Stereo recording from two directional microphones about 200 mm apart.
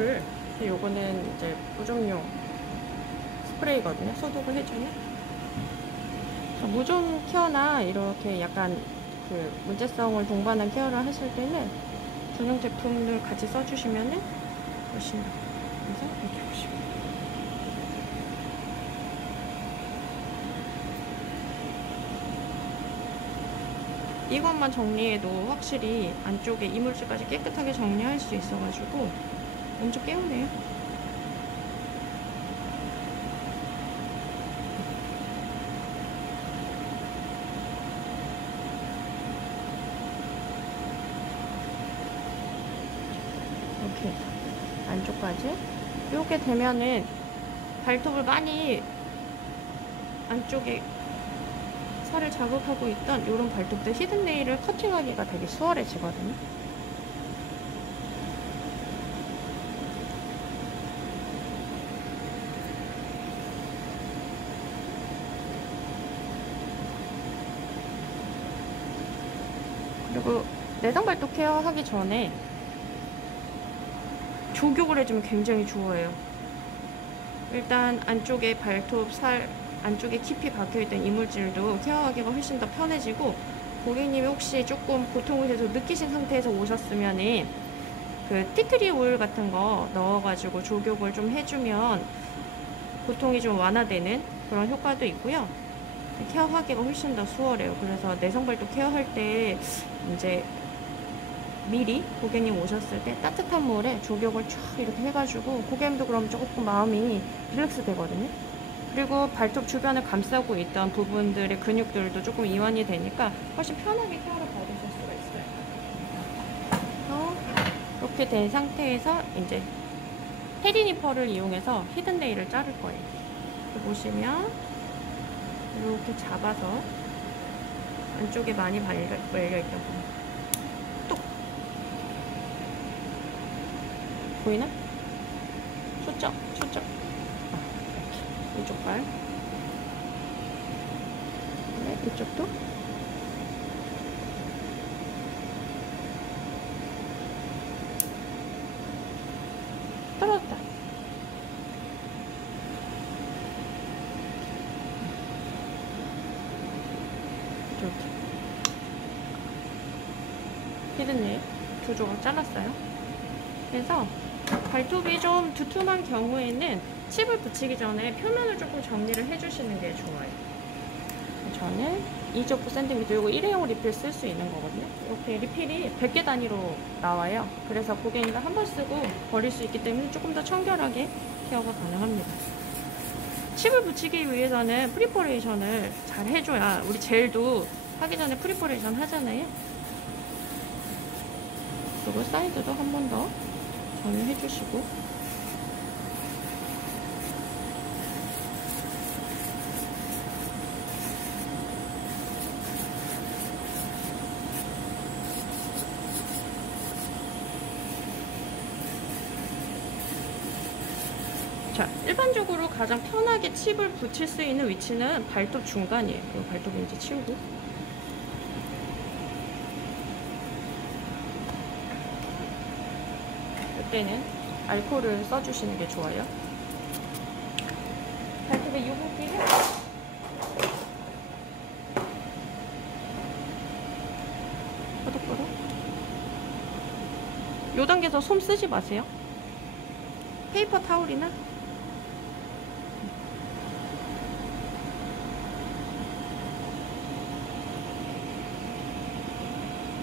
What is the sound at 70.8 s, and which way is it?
Speech, 5° right (ahead or behind).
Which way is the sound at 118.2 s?
30° right (ahead or behind).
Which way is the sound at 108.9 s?
15° right (ahead or behind).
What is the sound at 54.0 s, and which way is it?
A woman's voice, 40° right (ahead or behind).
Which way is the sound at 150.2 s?
20° right (ahead or behind).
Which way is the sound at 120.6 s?
30° right (ahead or behind).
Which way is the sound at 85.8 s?
45° right (ahead or behind).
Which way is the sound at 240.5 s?
40° right (ahead or behind).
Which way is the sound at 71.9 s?
30° right (ahead or behind).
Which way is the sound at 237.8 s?
35° right (ahead or behind).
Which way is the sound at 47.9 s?
40° right (ahead or behind).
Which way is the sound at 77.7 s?
45° right (ahead or behind).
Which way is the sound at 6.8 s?
25° right (ahead or behind).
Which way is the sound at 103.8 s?
15° right (ahead or behind).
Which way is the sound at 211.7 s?
30° right (ahead or behind).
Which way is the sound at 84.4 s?
40° right (ahead or behind).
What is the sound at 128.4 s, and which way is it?
Speech, 50° right (ahead or behind).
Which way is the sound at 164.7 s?
30° right (ahead or behind).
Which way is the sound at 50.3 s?
40° right (ahead or behind).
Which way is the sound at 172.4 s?
15° right (ahead or behind).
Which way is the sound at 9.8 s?
20° right (ahead or behind).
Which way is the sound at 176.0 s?
25° right (ahead or behind).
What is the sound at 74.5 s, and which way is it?
A woman's voice, 45° right (ahead or behind).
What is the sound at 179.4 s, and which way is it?
Speech, 30° right (ahead or behind).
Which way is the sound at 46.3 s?
15° right (ahead or behind).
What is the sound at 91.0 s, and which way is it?
Speech, 40° right (ahead or behind).